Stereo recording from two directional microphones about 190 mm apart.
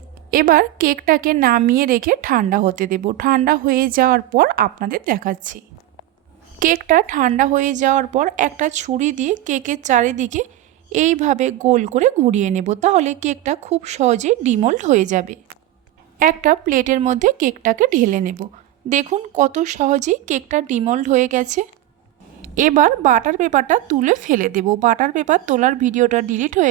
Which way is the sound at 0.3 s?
50° right (ahead or behind).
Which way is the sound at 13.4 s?
35° right (ahead or behind).